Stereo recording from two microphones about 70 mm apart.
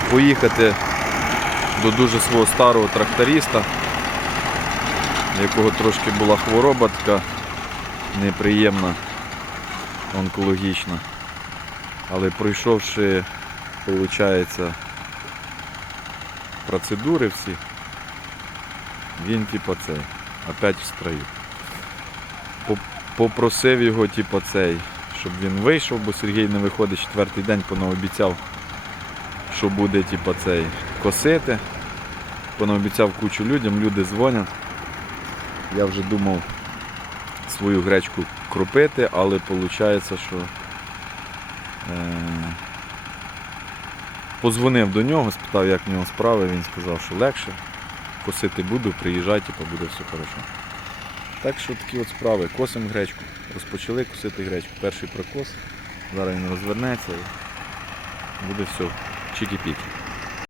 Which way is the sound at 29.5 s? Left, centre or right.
Right.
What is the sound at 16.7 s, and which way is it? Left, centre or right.
Speech, right.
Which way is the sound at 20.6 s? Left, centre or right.
Centre.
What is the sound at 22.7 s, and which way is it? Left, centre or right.
Speech, right.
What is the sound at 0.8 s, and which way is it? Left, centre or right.
Vehicle, centre.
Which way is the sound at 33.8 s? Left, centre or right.
Right.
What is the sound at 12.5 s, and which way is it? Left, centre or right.
Speech, right.